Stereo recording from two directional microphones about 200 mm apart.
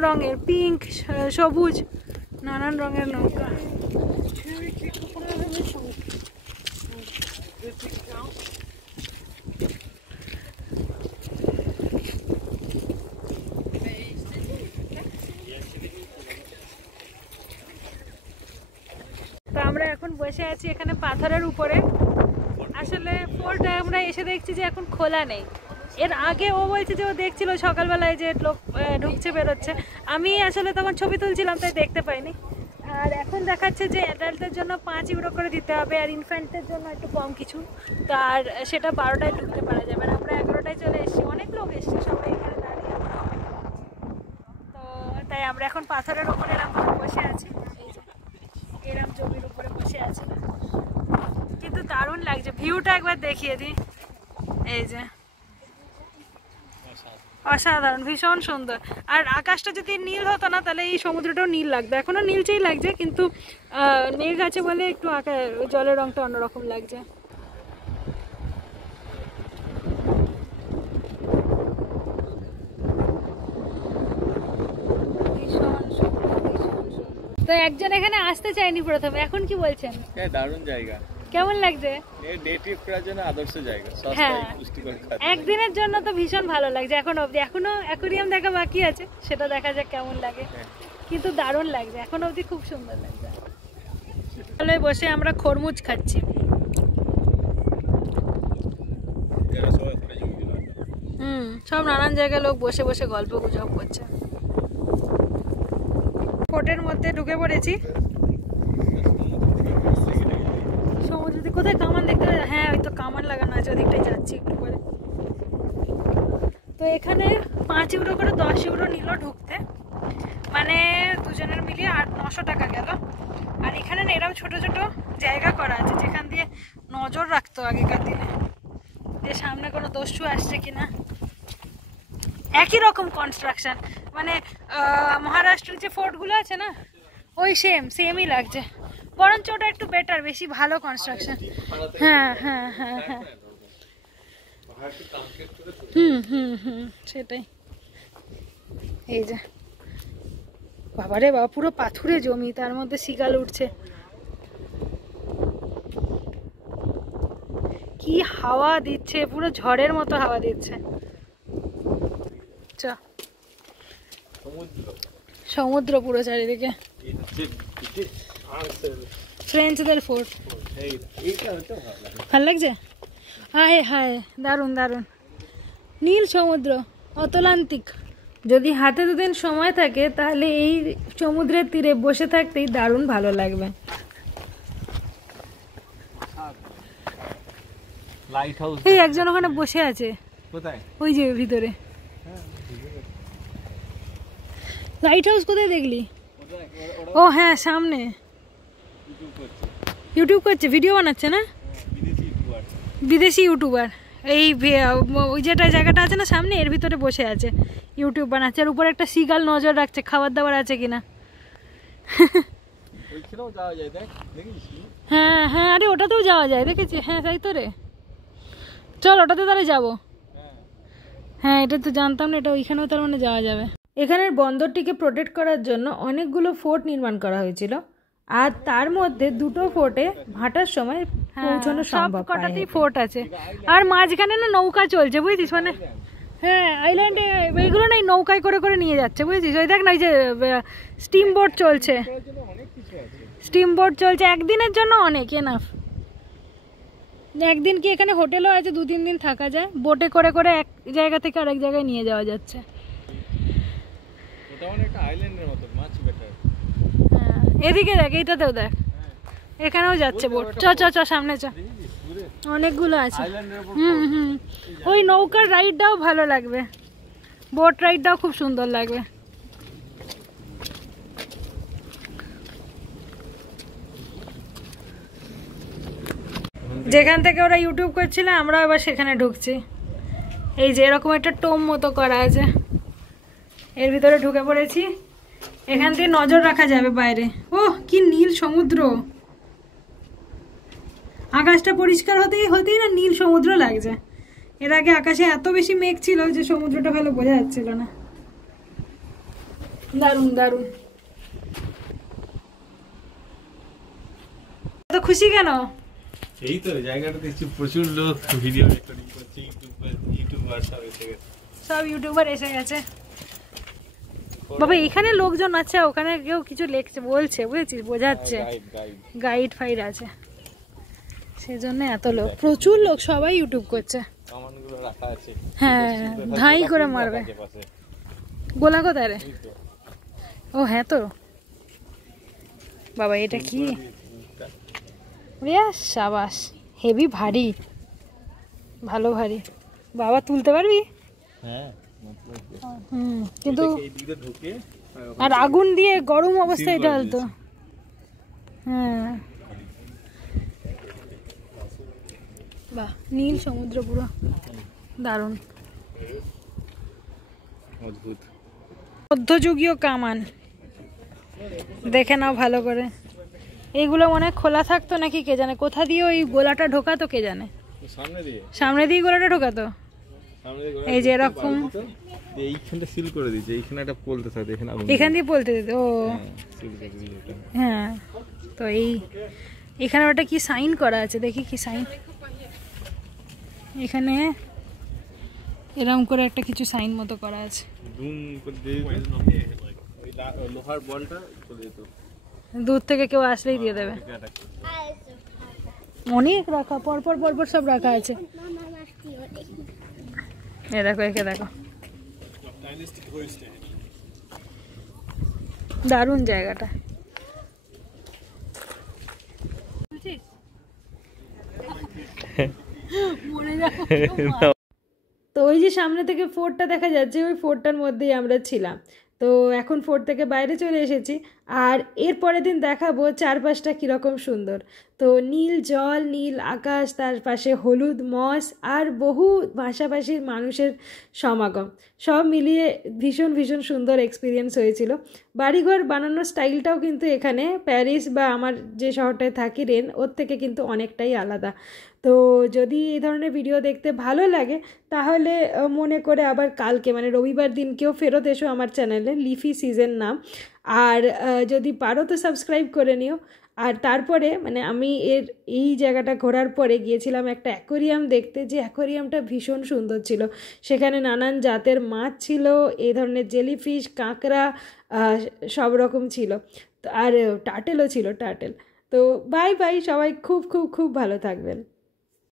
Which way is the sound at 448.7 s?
5° left (ahead or behind).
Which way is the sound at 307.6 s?
15° right (ahead or behind).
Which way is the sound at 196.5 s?
40° left (ahead or behind).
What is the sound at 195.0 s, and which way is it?
Speech, 35° right (ahead or behind).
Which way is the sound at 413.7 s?
Centre (ahead or behind).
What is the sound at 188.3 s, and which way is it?
Speech, 5° right (ahead or behind).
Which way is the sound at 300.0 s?
20° right (ahead or behind).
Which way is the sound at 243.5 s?
10° right (ahead or behind).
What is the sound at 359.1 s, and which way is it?
Speech, centre (ahead or behind).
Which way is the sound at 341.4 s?
40° right (ahead or behind).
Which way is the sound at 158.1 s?
10° right (ahead or behind).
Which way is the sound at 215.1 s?
25° right (ahead or behind).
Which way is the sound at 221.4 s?
20° right (ahead or behind).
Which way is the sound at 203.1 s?
Centre (ahead or behind).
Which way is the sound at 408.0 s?
15° right (ahead or behind).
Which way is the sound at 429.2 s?
5° left (ahead or behind).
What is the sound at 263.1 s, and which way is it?
Speech, 5° right (ahead or behind).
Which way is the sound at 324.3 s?
25° left (ahead or behind).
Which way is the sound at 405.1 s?
10° left (ahead or behind).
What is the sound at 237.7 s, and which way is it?
Speech, 20° right (ahead or behind).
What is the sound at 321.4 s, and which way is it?
Speech, 15° right (ahead or behind).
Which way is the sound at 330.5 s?
20° right (ahead or behind).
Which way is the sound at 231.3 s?
10° right (ahead or behind).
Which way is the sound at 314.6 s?
5° right (ahead or behind).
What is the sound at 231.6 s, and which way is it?
Speech, 10° left (ahead or behind).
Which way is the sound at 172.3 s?
35° right (ahead or behind).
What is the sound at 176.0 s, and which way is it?
Speech, 35° right (ahead or behind).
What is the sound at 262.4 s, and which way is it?
Speech, 25° right (ahead or behind).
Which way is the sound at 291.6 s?
10° left (ahead or behind).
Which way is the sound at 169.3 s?
40° right (ahead or behind).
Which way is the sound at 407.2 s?
20° left (ahead or behind).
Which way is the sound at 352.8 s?
30° right (ahead or behind).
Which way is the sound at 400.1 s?
10° right (ahead or behind).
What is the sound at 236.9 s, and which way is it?
Speech, 30° right (ahead or behind).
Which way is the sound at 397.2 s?
45° right (ahead or behind).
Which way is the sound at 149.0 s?
15° right (ahead or behind).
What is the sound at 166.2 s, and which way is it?
Speech, 20° right (ahead or behind).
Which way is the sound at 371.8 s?
25° left (ahead or behind).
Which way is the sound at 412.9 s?
Centre (ahead or behind).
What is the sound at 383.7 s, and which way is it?
Speech, 5° right (ahead or behind).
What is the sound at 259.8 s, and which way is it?
Speech, 5° right (ahead or behind).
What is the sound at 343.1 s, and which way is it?
Speech, 10° right (ahead or behind).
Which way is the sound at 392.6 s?
5° left (ahead or behind).